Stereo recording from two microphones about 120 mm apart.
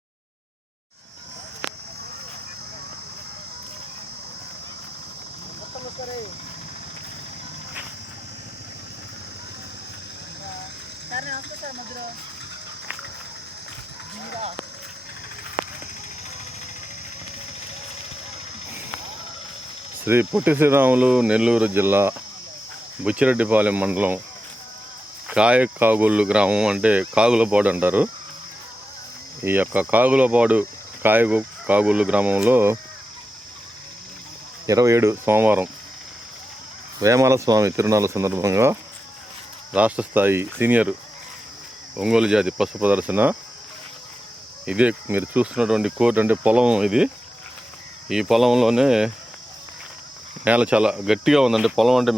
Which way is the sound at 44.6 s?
10° right (ahead or behind).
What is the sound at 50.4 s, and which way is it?
Speech, 10° right (ahead or behind).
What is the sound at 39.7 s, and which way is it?
Speech, 10° right (ahead or behind).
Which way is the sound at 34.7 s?
30° right (ahead or behind).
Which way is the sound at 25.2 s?
10° right (ahead or behind).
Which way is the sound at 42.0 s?
5° right (ahead or behind).